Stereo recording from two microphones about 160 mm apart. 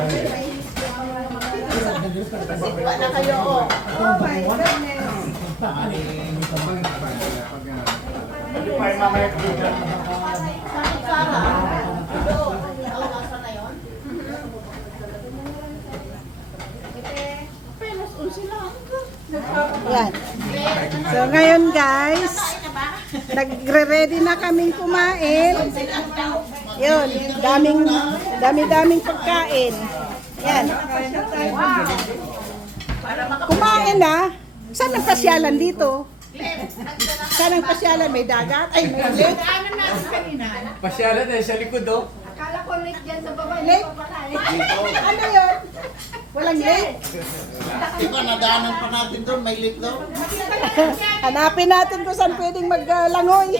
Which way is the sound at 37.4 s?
55° right (ahead or behind).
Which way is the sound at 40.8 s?
55° left (ahead or behind).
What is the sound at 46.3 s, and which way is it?
A child's voice, 65° right (ahead or behind).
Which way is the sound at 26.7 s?
Centre (ahead or behind).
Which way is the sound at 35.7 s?
10° right (ahead or behind).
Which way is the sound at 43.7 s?
65° right (ahead or behind).